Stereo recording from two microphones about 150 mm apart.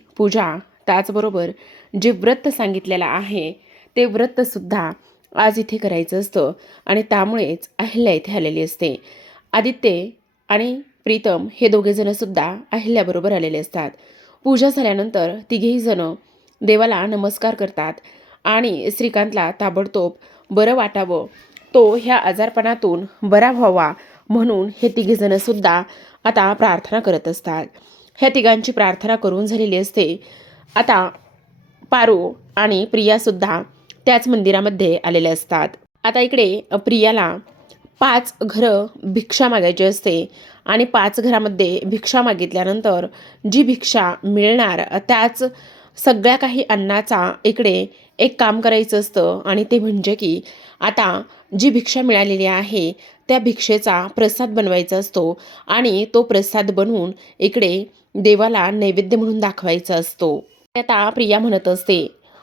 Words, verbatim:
पूजा त्याचबरोबर जे व्रत सांगितलेलं आहे ते व्रतसुद्धा आज इथे करायचं असतं आणि त्यामुळेच अहिल्या इथे आलेली असते. आदित्य आणि प्रीतम हे दोघेजणसुद्धा अहिल्याबरोबर आलेले असतात. पूजा झाल्यानंतर तिघेही जण देवाला नमस्कार करतात आणि श्रीकांतला ताबडतोब बरं वाटावं, तो ह्या आजारपणातून बरा व्हावा म्हणून हे तिघेजणसुद्धा आता प्रार्थना करत असतात. ह्या तिघांची प्रार्थना करून झालेली असते. आता पारू आणि प्रियासुद्धा त्याच मंदिरामध्ये आलेले असतात. आता इकडे प्रियाला पाच घरं भिक्षा मागायची असते आणि पाच घरामध्ये भिक्षा मागितल्यानंतर जी भिक्षा मिळणार त्याच सगळ्या काही अन्नाचा इकडे एक काम करायचं असतं आणि ते म्हणजे की आता जी भिक्षा मिळालेली आहे त्या भिक्षेचा प्रसाद बनवायचा असतो आणि तो प्रसाद बनवून इकडे देवाला नैवेद्य म्हणून दाखवायचा असतो. आता प्रिया म्हणत असते,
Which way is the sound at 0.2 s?
30° right (ahead or behind).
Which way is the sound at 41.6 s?
25° right (ahead or behind).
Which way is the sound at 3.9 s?
30° right (ahead or behind).